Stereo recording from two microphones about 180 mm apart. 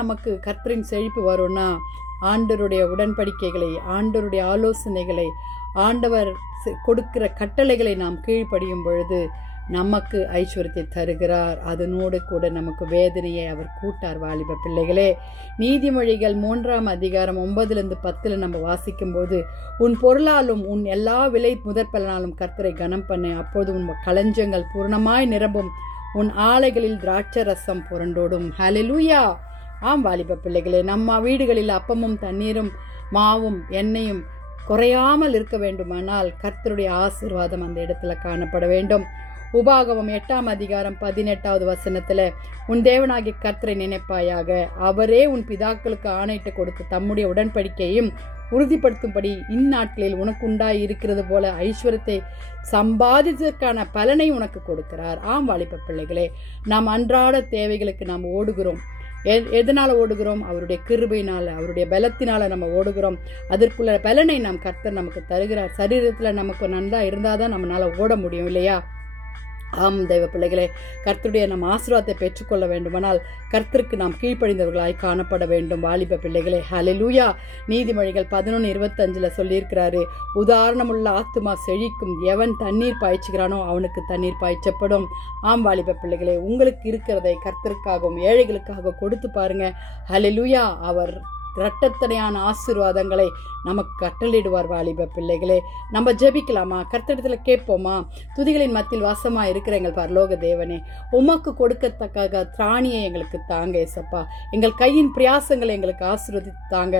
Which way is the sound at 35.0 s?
40° right (ahead or behind).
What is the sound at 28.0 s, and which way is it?
Speech, 50° right (ahead or behind).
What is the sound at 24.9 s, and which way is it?
Speech, 45° right (ahead or behind).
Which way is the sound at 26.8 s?
10° left (ahead or behind).